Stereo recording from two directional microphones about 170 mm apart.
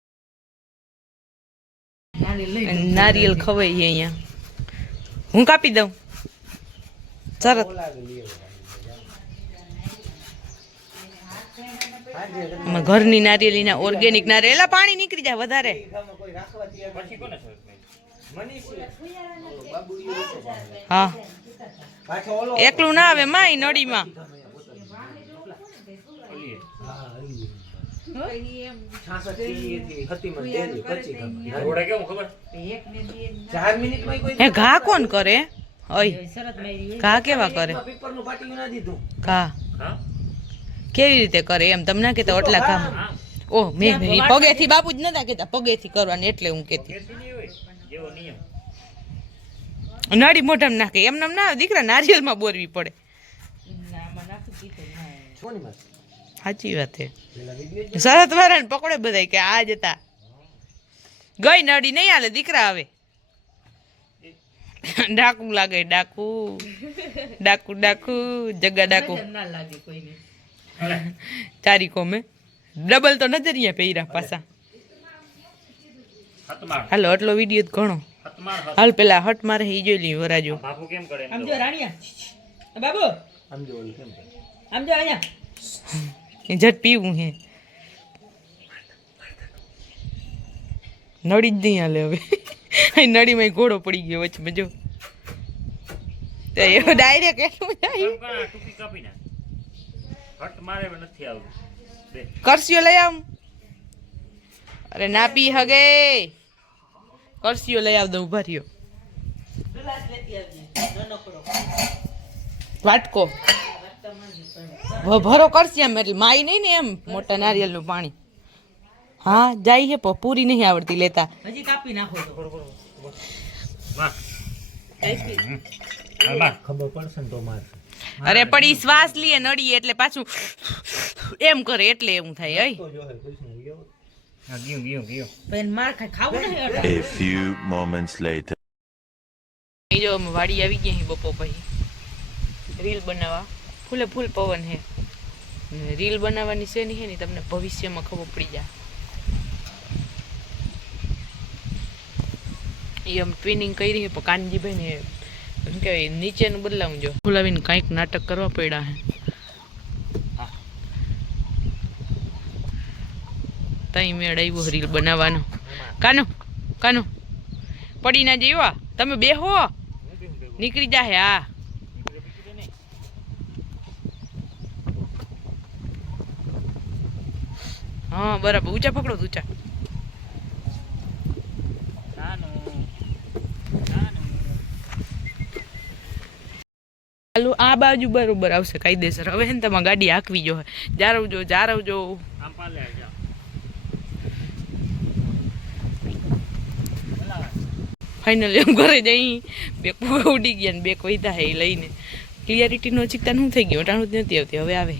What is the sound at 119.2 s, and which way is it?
Speech, 30° right (ahead or behind).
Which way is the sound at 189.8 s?
5° left (ahead or behind).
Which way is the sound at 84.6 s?
30° right (ahead or behind).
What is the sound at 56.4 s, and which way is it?
Speech, 15° right (ahead or behind).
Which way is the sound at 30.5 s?
50° right (ahead or behind).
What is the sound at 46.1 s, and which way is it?
Speech, 25° right (ahead or behind).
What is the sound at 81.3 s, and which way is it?
Speech, 50° right (ahead or behind).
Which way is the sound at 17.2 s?
5° right (ahead or behind).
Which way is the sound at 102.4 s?
20° right (ahead or behind).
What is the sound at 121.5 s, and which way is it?
A woman's voice, 90° right.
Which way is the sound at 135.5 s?
85° right.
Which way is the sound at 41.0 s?
15° right (ahead or behind).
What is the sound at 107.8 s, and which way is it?
A woman's voice, 30° right (ahead or behind).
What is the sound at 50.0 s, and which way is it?
Speech, 10° right (ahead or behind).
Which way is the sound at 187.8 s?
90° left.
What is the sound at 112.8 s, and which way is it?
Speech, 40° right (ahead or behind).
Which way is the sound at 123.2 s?
30° right (ahead or behind).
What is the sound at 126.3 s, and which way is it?
Cutlery, 50° right (ahead or behind).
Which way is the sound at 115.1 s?
35° right (ahead or behind).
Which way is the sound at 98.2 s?
Centre (ahead or behind).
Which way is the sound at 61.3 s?
5° right (ahead or behind).